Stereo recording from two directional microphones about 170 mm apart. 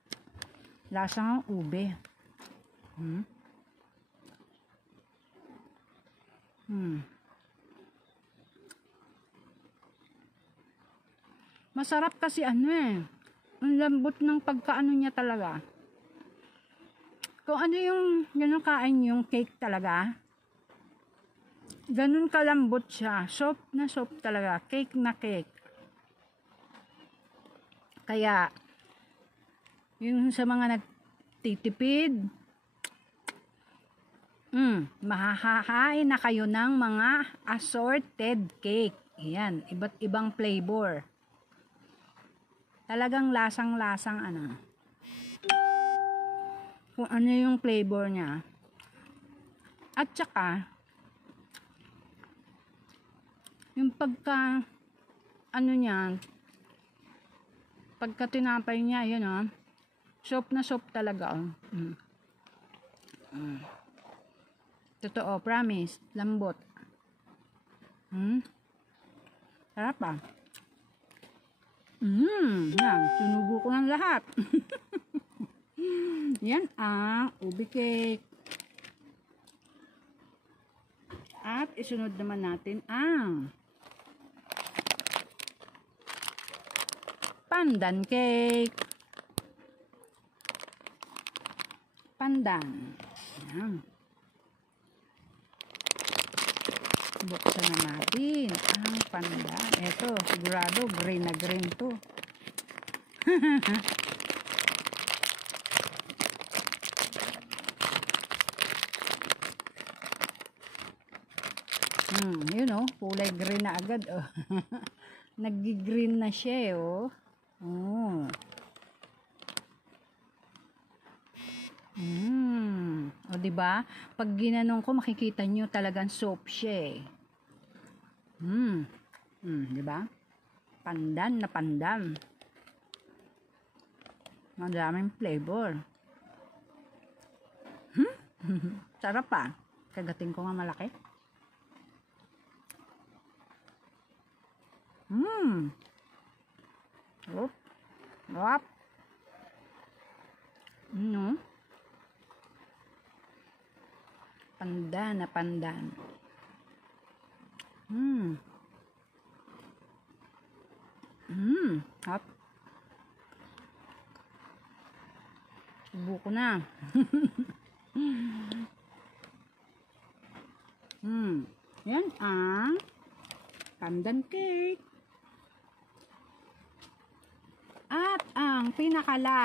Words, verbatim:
Lasang ube. Hmm. Hmm. Masarap kasi ano eh. Ang lambot ng pagkaano niya talaga. Kung ano yung yun ang kain yung cake talaga. Ganun kalambot siya. Soft na soft talaga. Cake na cake. Kaya yung sa mga nagtitipid, mm, mahahain na kayo ng mga assorted cake. Ayan, iba't ibang flavor. Talagang lasang-lasang ano. Kung ano yung flavor niya. At saka, yung pagka, ano niya, pagka tinapay niya, yun o, soft na soft talaga o. Mm. Mm. Totoo, promise, lambot. Hmm? Sarap ah. Hmm, yan, sunubo ko ng lahat. Yan ang ube cake. At isunod naman natin ang pandan cake. Pandan. Yan. Buksan na natin ang pandan. Ito, sigurado green na green to. Hmm, yun oh, kulay green na agad oh. Nag-green na siya oh. Oh. Hmm. O diba? Pag ginanong ko makikita nyo talagang soap siya. Hmm. Hmm, diba? Pandan na pandan. Madaming flavor. Hmm? Sarap pa. Kagating ko nga malaki. Hmm. Sarap. Sarap. Ano? Pandan na pandan. Hmm. Hmm. Hop. Subo ko na. Hmm. Yan ang pandan cake. At ang pinakala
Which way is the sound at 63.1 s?
5° left (ahead or behind).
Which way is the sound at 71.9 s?
5° left (ahead or behind).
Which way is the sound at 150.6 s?
5° left (ahead or behind).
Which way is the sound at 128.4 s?
5° left (ahead or behind).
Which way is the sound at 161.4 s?
5° left (ahead or behind).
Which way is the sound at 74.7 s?
10° left (ahead or behind).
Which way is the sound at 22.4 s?
5° left (ahead or behind).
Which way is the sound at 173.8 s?
20° left (ahead or behind).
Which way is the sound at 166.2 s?
Centre (ahead or behind).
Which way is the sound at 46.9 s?
Centre (ahead or behind).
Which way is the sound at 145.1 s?
15° left (ahead or behind).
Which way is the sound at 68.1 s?
Centre (ahead or behind).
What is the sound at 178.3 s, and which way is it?
Speech, 10° left (ahead or behind).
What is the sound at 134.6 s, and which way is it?
Speech, 5° left (ahead or behind).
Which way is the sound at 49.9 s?
Centre (ahead or behind).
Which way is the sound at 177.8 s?
10° left (ahead or behind).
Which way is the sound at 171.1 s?
15° left (ahead or behind).